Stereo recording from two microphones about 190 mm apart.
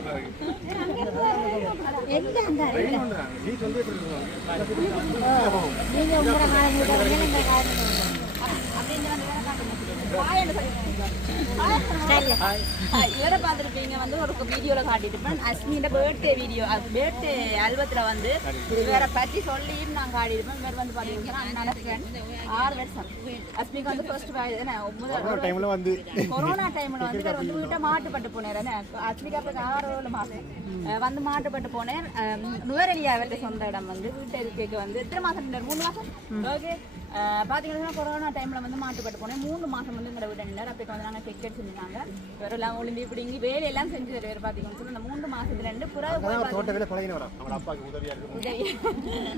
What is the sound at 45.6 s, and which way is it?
Speech, 15° right (ahead or behind).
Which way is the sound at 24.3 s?
20° right (ahead or behind).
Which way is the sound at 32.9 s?
15° right (ahead or behind).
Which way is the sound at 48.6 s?
30° right (ahead or behind).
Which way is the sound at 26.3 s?
25° right (ahead or behind).